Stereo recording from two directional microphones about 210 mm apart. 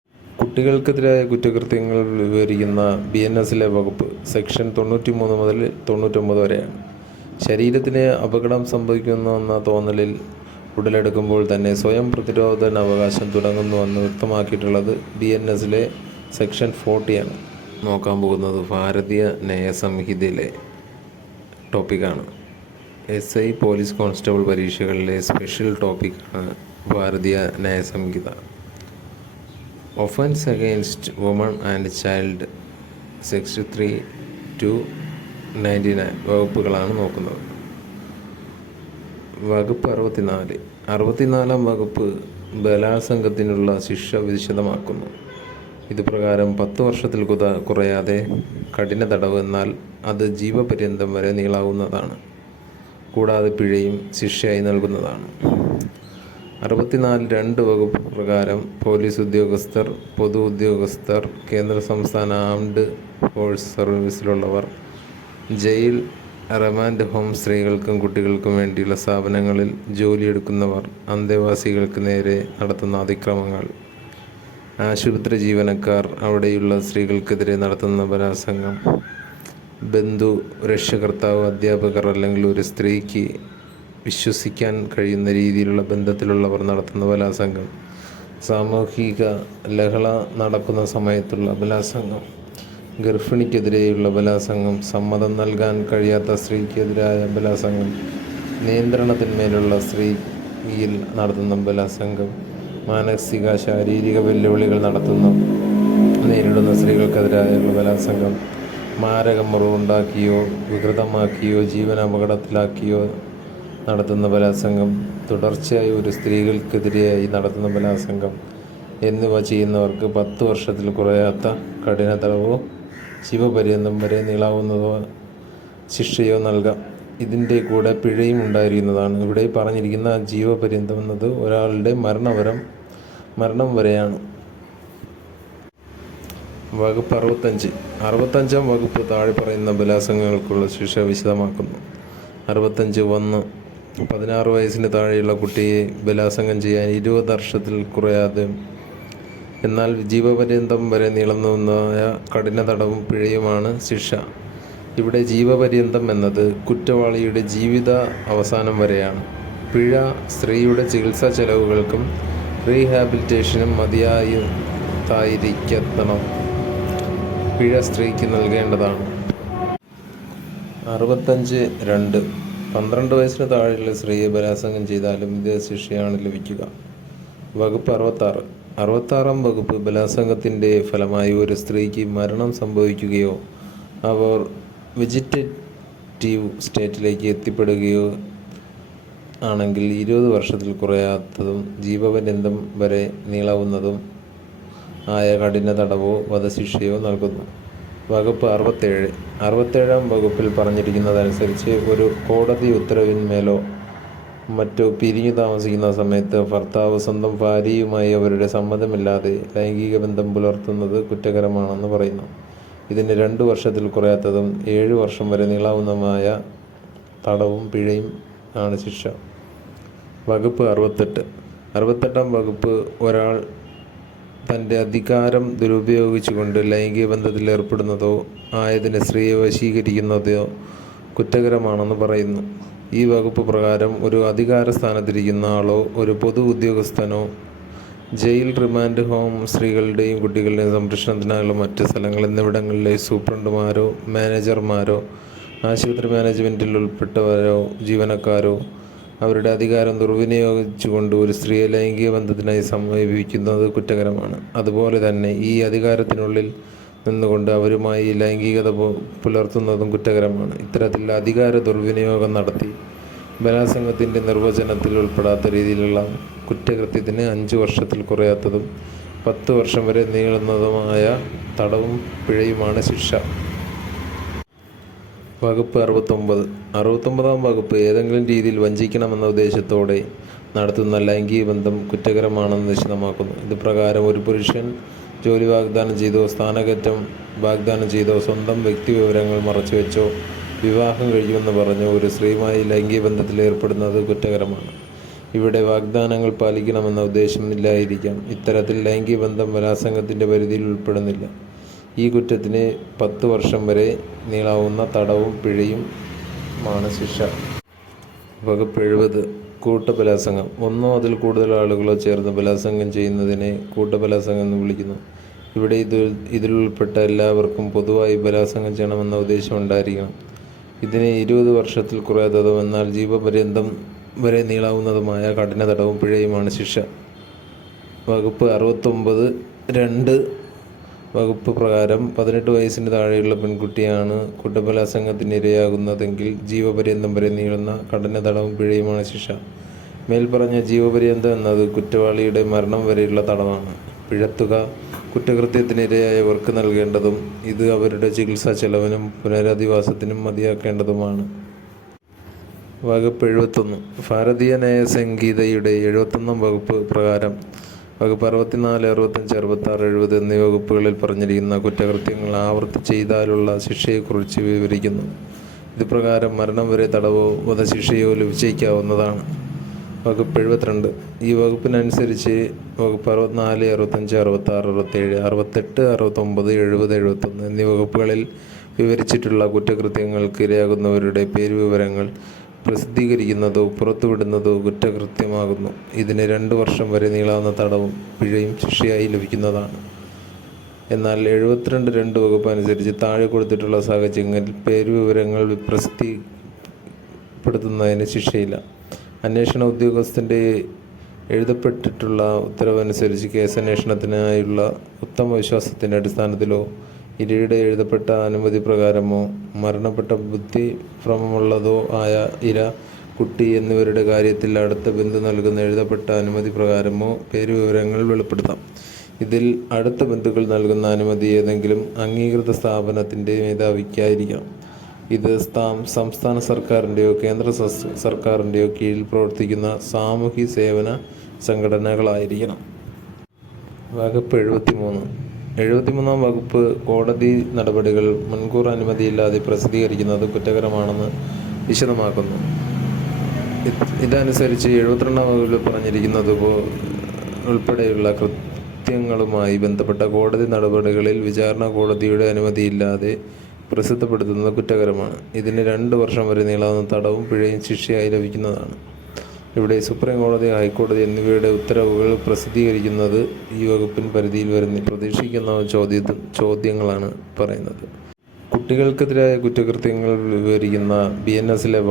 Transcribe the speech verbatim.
കുട്ടികൾക്കെതിരായ കുറ്റകൃത്യങ്ങൾ വിവരിക്കുന്ന B N എസിലെ വകുപ്പ് സെക്ഷൻ തൊണ്ണൂറ്റി മൂന്ന് മുതൽ തൊണ്ണൂറ്റൊമ്പത് വരെയാണ്. ശരീരത്തിന് അപകടം സംഭവിക്കുന്നുവെന്ന തോന്നലിൽ ഉടലെടുക്കുമ്പോൾ തന്നെ സ്വയം പ്രതിരോധനാവകാശം തുടങ്ങുന്നുവെന്ന് വ്യക്തമാക്കിയിട്ടുള്ളത് ബി എൻ എസിലെ സെക്ഷൻ ഫോർട്ടിയാണ്. നോക്കാൻ പോകുന്നത് ഭാരതീയ ന്യായസംഹിതയിലെ ടോപ്പിക്കാണ്. S I police constable പരീക്ഷകളിലെ special ടോപ്പിക്കാണ് ഭാരതീയ ന്യായസംഹിത. Offence against woman and child sixty three to ninety nine വകുപ്പുകളാണ് നോക്കുന്നത്. വകുപ്പ് അറുപത്തിനാല് അറുപത്തിനാലാം വകുപ്പ് ബലാത്സംഗത്തിനുള്ള ശിക്ഷ വിശദമാക്കുന്നു. ഇതുപ്രകാരം പത്ത് വർഷത്തിൽ കുത കുറയാതെ കഠിന തടവ്, എന്നാൽ അത് ജീവപര്യന്തം വരെ നീളാവുന്നതാണ്. കൂടാതെ പിഴയും ശിക്ഷയായി നൽകുന്നതാണ്. അറുപത്തിനാല് രണ്ട് വകുപ്പ് പ്രകാരം പോലീസ് ഉദ്യോഗസ്ഥർ, പൊതു ഉദ്യോഗസ്ഥർ, കേന്ദ്ര സംസ്ഥാന armed force സർവീസിലുള്ളവർ, jail, remand home, സ്ത്രീകൾക്കും കുട്ടികൾക്കും വേണ്ടിയുള്ള സ്ഥാപനങ്ങളിൽ ജോലിയെടുക്കുന്നവർ, അന്തേവാസികൾക്ക് നേരെ നടത്തുന്ന അതിക്രമങ്ങൾ, ആശുപത്രി ജീവനക്കാർ, അവിടെയുള്ള സ്ത്രീകൾക്കെതിരെ നടത്തുന്ന ബലാത്സംഗം, ബന്ധു, രക്ഷകർത്താവ്, അധ്യാപകർ അല്ലെങ്കിൽ ഒരു സ്ത്രീക്ക് വിശ്വസിക്കാൻ കഴിയുന്ന രീതിയിലുള്ള ബന്ധത്തിലുള്ളവർ നടത്തുന്ന ബലാത്സംഗം, സാമൂഹിക ലഹള നടക്കുന്ന സമയത്തുള്ള ബലാത്സംഗം, ഗർഭിണിക്കെതിരെയുള്ള ബലാത്സംഗം, സമ്മതം നൽകാൻ കഴിയാത്ത സ്ത്രീക്കെതിരായ ബലാത്സംഗം, നിയന്ത്രണത്തിന്മേലുള്ള സ്ത്രീയിൽ നടത്തുന്ന ബലാത്സംഗം, മാനസിക ശാരീരിക വെല്ലുവിളികൾ നടത്തുന്ന നേരിടുന്ന സ്ത്രീകൾക്കെതിരായുള്ള ബലാത്സംഗം, മാരക മുറിവുണ്ടാക്കിയോ വികൃതമാക്കിയോ ജീവൻ അപകടത്തിലാക്കിയോ നടത്തുന്ന ബലാത്സംഗം, തുടർച്ചയായി ഒരു സ്ത്രീകൾക്കെതിരെയായി നടത്തുന്ന ബലാത്സംഗം എന്നിവ ചെയ്യുന്നവർക്ക് പത്ത് വർഷത്തിൽ കുറയാത്ത കഠിന തടവോ ജീവപര്യന്തം വരെ നീളാവുന്നതോ ശിക്ഷയോ നൽകാം. ഇതിൻ്റെ കൂടെ പിഴയും ഉണ്ടായിരിക്കുന്നതാണ്. ഇവിടെ പറഞ്ഞിരിക്കുന്ന ജീവപര്യന്തം എന്നത് ഒരാളുടെ മരണവരം മരണം വരെയാണ്. വകുപ്പ് അറുപത്തഞ്ച് അറുപത്തഞ്ചാം വകുപ്പ് താഴെ പറയുന്ന ബലാത്സംഗങ്ങൾക്കുള്ള ശിക്ഷ വിശദമാക്കുന്നു. അറുപത്തഞ്ച് ഒന്ന് പതിനാറ് വയസ്സിന് താഴെയുള്ള കുട്ടിയെ ബലാത്സംഗം ചെയ്യാൻ ഇരുപത് വർഷത്തിൽ കുറയാതെ എന്നാൽ ജീവപര്യന്തം വരെ നീളുന്നതായ കഠിന തടവും പിഴയുമാണ് ശിക്ഷ. ഇവിടെ ജീവപര്യന്തം എന്നത് കുറ്റവാളിയുടെ ജീവിത അവസാനം വരെയാണ്. പിഴ സ്ത്രീയുടെ ചികിത്സാ ചെലവുകൾക്കും റീഹാബിലിറ്റേഷനും മതിയായതായിരിക്കണം. പിഴ സ്ത്രീക്ക് നൽകേണ്ടതാണ്. അറുപത്തഞ്ച് രണ്ട് പന്ത്രണ്ട് വയസ്സിന് താഴെയുള്ള സ്ത്രീയെ ബലാത്സംഗം ചെയ്താലും ഇതേ ശിക്ഷയാണ് ലഭിക്കുക. വകുപ്പ് അറുപത്താറ് അറുപത്താറാം വകുപ്പ് ബലാത്സംഗത്തിൻ്റെ ഫലമായി ഒരു സ്ത്രീക്ക് മരണം സംഭവിക്കുകയോ അവർ വെജിറ്റേറ്റീവ് സ്റ്റേറ്റിലേക്ക് എത്തിപ്പെടുകയോ ആണെങ്കിൽ ഇരുപത് വർഷത്തിൽ കുറയാത്തതും ജീവപര്യന്തം വരെ നീളാവുന്നതും ആയ കഠിന തടവോ വധശിക്ഷയോ നൽകുന്നു. വകുപ്പ് അറുപത്തേഴ് അറുപത്തേഴാം വകുപ്പിൽ പറഞ്ഞിരിക്കുന്നതനുസരിച്ച് ഒരു കോടതി ഉത്തരവിന്മേലോ മറ്റോ പിരിഞ്ഞു താമസിക്കുന്ന സമയത്ത് ഭർത്താവ് സ്വന്തം ഭാര്യയുമായി അവരുടെ സമ്മതമില്ലാതെ ലൈംഗിക ബന്ധം പുലർത്തുന്നത് കുറ്റകരമാണെന്ന് പറയുന്നു. ഇതിന് രണ്ട് വർഷത്തിൽ കുറയാത്തതും ഏഴ് വർഷം വരെ നീളാവുന്നതുമായ തടവും പിഴയും ആണ് ശിക്ഷ. വകുപ്പ് അറുപത്തെട്ട് അറുപത്തെട്ടാം വകുപ്പ് ഒരാൾ തൻ്റെ അധികാരം ദുരുപയോഗിച്ചുകൊണ്ട് ലൈംഗിക ബന്ധത്തിൽ ഏർപ്പെടുന്നതോ ആയതിനെ സ്ത്രീയെ വശീകരിക്കുന്നതോ കുറ്റകരമാണെന്ന് പറയുന്നു. ഈ വകുപ്പ് പ്രകാരം ഒരു അധികാര സ്ഥാനത്തിരിക്കുന്ന ആളോ ഒരു പൊതു ഉദ്യോഗസ്ഥനോ ജയിൽ, റിമാൻഡ് ഹോം, സ്ത്രീകളുടെയും കുട്ടികളുടെയും സംരക്ഷണത്തിനായുള്ള മറ്റ് സ്ഥലങ്ങൾ എന്നിവിടങ്ങളിലെ സൂപ്രണ്ടുമാരോ മാനേജർമാരോ ആശുപത്രി മാനേജ്മെൻറ്റിൽ ഉൾപ്പെട്ടവരോ ജീവനക്കാരോ അവരുടെ അധികാരം ദുർവിനിയോഗിച്ചുകൊണ്ട് ഒരു സ്ത്രീയെ ലൈംഗിക ബന്ധത്തിനായി സമീപിക്കുന്നത് കുറ്റകരമാണ്. അതുപോലെ തന്നെ ഈ അധികാരത്തിനുള്ളിൽ നിന്നുകൊണ്ട് അവരുമായി ലൈംഗികത പുലർത്തുന്നതും കുറ്റകരമാണ്. ഇത്തരത്തിൽ അധികാര ദുർവിനിയോഗം നടത്തി ബലാത്സംഗത്തിൻ്റെ നിർവചനത്തിൽ ഉൾപ്പെടാത്ത രീതിയിലുള്ള കുറ്റകൃത്യത്തിന് അഞ്ച് വർഷത്തിൽ കുറയാത്തതും പത്ത് വർഷം വരെ നീളുന്നതുമായ തടവും പിഴയുമാണ് ശിക്ഷ. വകുപ്പ് അറുപത്തൊമ്പത്. അറുപത്തൊമ്പതാം വകുപ്പ് ഏതെങ്കിലും രീതിയിൽ വഞ്ചിക്കണമെന്ന ഉദ്ദേശത്തോടെ നടത്തുന്ന ലൈംഗിക ബന്ധം കുറ്റകരമാണെന്ന് വിശദമാക്കുന്നു. ഇത് പ്രകാരം ഒരു പുരുഷൻ ജോലി വാഗ്ദാനം ചെയ്തോ സ്ഥാനക്കയറ്റം വാഗ്ദാനം ചെയ്തോ സ്വന്തം വ്യക്തിവിവരങ്ങൾ മറച്ചുവെച്ചോ വിവാഹം കഴിയുമെന്ന് പറഞ്ഞോ ഒരു സ്ത്രീയുമായി ലൈംഗിക ബന്ധത്തിൽ ഏർപ്പെടുന്നത് കുറ്റകരമാണ്. ഇവിടെ വാഗ്ദാനങ്ങൾ പാലിക്കണമെന്ന ഉദ്ദേശം ഇല്ലായിരിക്കാം. ഇത്തരത്തിൽ ലൈംഗിക ബന്ധം ബലാത്സംഗത്തിൻ്റെ പരിധിയിൽ ഉൾപ്പെടുന്നില്ല. ഈ കുറ്റത്തിന് പത്ത് വർഷം വരെ നീളാവുന്ന തടവും പിഴയുമാണ് ശിക്ഷ. വകുപ്പ് എഴുപത്. കൂട്ടബലാത്സംഗം. ഒന്നോ അതിൽ കൂടുതൽ ആളുകളോ ചേർന്ന് ബലാത്സംഗം ചെയ്യുന്നതിനെ കൂട്ടബലാത്സംഗം എന്ന് വിളിക്കുന്നു. ഇവിടെ ഇത് ഇതിലുൾപ്പെട്ട എല്ലാവർക്കും പൊതുവായി ബലാത്സംഗം ചെയ്യണമെന്ന ഉദ്ദേശം ഉണ്ടായിരിക്കണം. ഇതിന് ഇരുപത് വർഷത്തിൽ കുറയാത്തതും എന്നാൽ ജീവപര്യന്തം വരെ നീളാവുന്നതുമായ കഠിന തടവും പിഴയുമാണ് ശിക്ഷ. വകുപ്പ് അറുപത്തൊമ്പത് രണ്ട് വകുപ്പ് പ്രകാരം പതിനെട്ട് വയസ്സിന് താഴെയുള്ള പെൺകുട്ടിയാണ് കൂട്ടബലാത്സംഗത്തിന് ഇരയാകുന്നതെങ്കിൽ ജീവപര്യന്തം വരെ നീളുന്ന കഠിന തടവും പിഴയുമാണ് ശിക്ഷ. മേൽപ്പറഞ്ഞ ജീവപര്യന്തം എന്നത് കുറ്റവാളിയുടെ മരണം വരെയുള്ള തടവാണ്. പിഴത്തുക കുറ്റകൃത്യത്തിന് ഇരയായവർക്ക് നൽകേണ്ടതും ഇത് അവരുടെ ചികിത്സാ ചെലവിനും പുനരധിവാസത്തിനും മതിയാക്കേണ്ടതുമാണ്. വകുപ്പ് എഴുപത്തൊന്ന്. ഭാരതീയ ന്യായ സംഹിതയുടെ എഴുപത്തൊന്നാം വകുപ്പ് പ്രകാരം വകുപ്പ് അറുപത്തിനാല്, അറുപത്തഞ്ച്, അറുപത്താറ്, എഴുപത് എന്നീ വകുപ്പുകളിൽ പറഞ്ഞിരിക്കുന്ന കുറ്റകൃത്യങ്ങൾ ആവർത്തി ചെയ്താലുള്ള ശിക്ഷയെക്കുറിച്ച് വിവരിക്കുന്നു. ഇത് പ്രകാരം മരണം വരെ തടവോ വധശിക്ഷയോ ലഭിച്ചേക്കാവുന്നതാണ്. വകുപ്പ് എഴുപത്തിരണ്ട്. ഈ വകുപ്പിനനുസരിച്ച് വകുപ്പ് അറുപത്തിനാല്, അറുപത്തഞ്ച്, അറുപത്താറ്, അറുപത്തേഴ്, അറുപത്തെട്ട്, അറുപത്തൊമ്പത്, എഴുപത്, എഴുപത്തൊന്ന് എന്നീ വകുപ്പുകളിൽ വിവരിച്ചിട്ടുള്ള കുറ്റകൃത്യങ്ങൾക്ക് ഇരയാകുന്നവരുടെ പേര് വിവരങ്ങൾ പ്രസിദ്ധീകരിക്കുന്നതോ പുറത്തുവിടുന്നതോ കുറ്റകൃത്യമാകുന്നു. ഇതിന് രണ്ട് വർഷം വരെ നീളാവുന്ന തടവും പിഴയും ശിക്ഷയായി ലഭിക്കുന്നതാണ്. എന്നാൽ എഴുപത്തിരണ്ട് രണ്ട് വകുപ്പ് അനുസരിച്ച് താഴെ കൊടുത്തിട്ടുള്ള സാഹചര്യങ്ങളിൽ പേരുവിവരങ്ങൾ പ്രസിദ്ധപ്പെടുത്തുന്നതിന് ശിക്ഷയില്ല. അന്വേഷണ ഉദ്യോഗസ്ഥൻ്റെ എഴുതപ്പെട്ടിട്ടുള്ള ഉത്തരവനുസരിച്ച് കേസന്വേഷണത്തിനായുള്ള ഉത്തമ വിശ്വാസത്തിൻ്റെ അടിസ്ഥാനത്തിലോ ഇരയുടെ എഴുതപ്പെട്ട അനുമതി പ്രകാരമോ മരണപ്പെട്ട ബുദ്ധിഭ്രമമുള്ളതോ ആയ ഇര, കുട്ടി എന്നിവരുടെ കാര്യത്തിൽ അടുത്ത ബന്ധു നൽകുന്ന എഴുതപ്പെട്ട അനുമതി പ്രകാരമോ പേരുവിവരങ്ങൾ വെളിപ്പെടുത്താം. ഇതിൽ അടുത്ത ബന്ധുക്കൾ നൽകുന്ന അനുമതി ഏതെങ്കിലും അംഗീകൃത സ്ഥാപനത്തിൻ്റെ മേധാവിക്കായിരിക്കാം. ഇത് സംസ്ഥാന സർക്കാരിൻ്റെയോ കേന്ദ്ര സർക്കാരിൻ്റെയോ കീഴിൽ പ്രവർത്തിക്കുന്ന സാമൂഹ്യ സേവന സംഘടനകളായിരിക്കണം. വകുപ്പ് എഴുപത്തിമൂന്ന്. എഴുപത്തിമൂന്നാം വകുപ്പ് കോടതി നടപടികൾ മുൻകൂർ അനുമതിയില്ലാതെ പ്രസിദ്ധീകരിക്കുന്നത് കുറ്റകരമാണെന്ന് വിശദമാക്കുന്നു. ഇതനുസരിച്ച് എഴുപത്തിരണ്ടാം വകുപ്പിൽ പറഞ്ഞിരിക്കുന്നത് ഉൾപ്പെടെയുള്ള കൃത്യങ്ങളുമായി ബന്ധപ്പെട്ട കോടതി നടപടികളിൽ വിചാരണ കോടതിയുടെ അനുമതിയില്ലാതെ പ്രസിദ്ധപ്പെടുത്തുന്നത് കുറ്റകരമാണ്. ഇതിന് രണ്ട് വർഷം വരെ നീളാവുന്ന തടവും പിഴയും ശിക്ഷയായി ലഭിക്കുന്നതാണ്. ഇവിടെ സുപ്രീം കോടതി, ഹൈക്കോടതി എന്നിവയുടെ ഉത്തരവുകൾ പ്രസിദ്ധീകരിക്കുന്നത് ഈ വകുപ്പിൻ പരിധിയിൽ വരുന്ന പ്രതീക്ഷിക്കുന്ന ചോദ്യ ചോദ്യങ്ങളാണ് പറയുന്നത്. കുട്ടികൾക്കെതിരായ കുറ്റകൃത്യങ്ങൾ വിവരിക്കുന്ന ബി എൻ എസിലെ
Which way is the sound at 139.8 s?
35° right (ahead or behind).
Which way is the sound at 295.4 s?
30° right (ahead or behind).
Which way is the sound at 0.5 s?
30° right (ahead or behind).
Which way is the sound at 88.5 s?
35° right (ahead or behind).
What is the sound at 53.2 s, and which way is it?
A man's voice, 40° right (ahead or behind).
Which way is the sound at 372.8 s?
45° right (ahead or behind).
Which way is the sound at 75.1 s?
50° right (ahead or behind).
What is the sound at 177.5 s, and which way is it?
Speech, 35° right (ahead or behind).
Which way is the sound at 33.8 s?
40° right (ahead or behind).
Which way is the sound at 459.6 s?
40° right (ahead or behind).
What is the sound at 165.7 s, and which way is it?
Speech, 35° right (ahead or behind).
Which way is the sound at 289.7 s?
35° right (ahead or behind).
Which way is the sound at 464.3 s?
35° right (ahead or behind).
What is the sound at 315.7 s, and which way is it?
Speech, 35° right (ahead or behind).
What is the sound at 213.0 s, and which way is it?
Speech, 35° right (ahead or behind).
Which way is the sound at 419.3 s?
35° right (ahead or behind).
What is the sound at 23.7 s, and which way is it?
Speech, 40° right (ahead or behind).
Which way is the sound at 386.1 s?
40° right (ahead or behind).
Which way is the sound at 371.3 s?
40° right (ahead or behind).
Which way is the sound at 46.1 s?
45° right (ahead or behind).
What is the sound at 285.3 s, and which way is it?
A man's voice, 35° right (ahead or behind).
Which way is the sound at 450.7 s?
40° right (ahead or behind).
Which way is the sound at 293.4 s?
35° right (ahead or behind).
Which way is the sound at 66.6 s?
45° right (ahead or behind).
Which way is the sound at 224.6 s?
40° right (ahead or behind).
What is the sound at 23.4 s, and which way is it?
Speech, 45° right (ahead or behind).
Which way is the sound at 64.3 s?
45° right (ahead or behind).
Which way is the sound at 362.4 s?
45° right (ahead or behind).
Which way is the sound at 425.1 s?
35° right (ahead or behind).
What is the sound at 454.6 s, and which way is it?
Speech, 40° right (ahead or behind).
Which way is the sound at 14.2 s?
40° right (ahead or behind).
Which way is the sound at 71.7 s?
45° right (ahead or behind).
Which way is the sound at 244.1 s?
45° right (ahead or behind).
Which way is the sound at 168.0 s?
35° right (ahead or behind).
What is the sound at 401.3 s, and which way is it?
A man's voice, 35° right (ahead or behind).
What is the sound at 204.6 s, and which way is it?
Speech, 35° right (ahead or behind).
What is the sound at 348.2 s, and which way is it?
A man's voice, 40° right (ahead or behind).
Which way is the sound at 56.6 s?
40° right (ahead or behind).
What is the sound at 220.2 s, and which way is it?
Speech, 35° right (ahead or behind).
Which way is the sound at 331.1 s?
40° right (ahead or behind).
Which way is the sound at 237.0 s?
45° right (ahead or behind).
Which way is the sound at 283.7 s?
35° right (ahead or behind).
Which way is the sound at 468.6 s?
30° right (ahead or behind).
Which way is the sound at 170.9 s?
25° right (ahead or behind).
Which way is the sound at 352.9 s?
35° right (ahead or behind).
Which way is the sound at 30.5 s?
40° right (ahead or behind).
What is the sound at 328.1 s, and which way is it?
Speech, 40° right (ahead or behind).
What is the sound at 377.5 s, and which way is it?
Speech, 45° right (ahead or behind).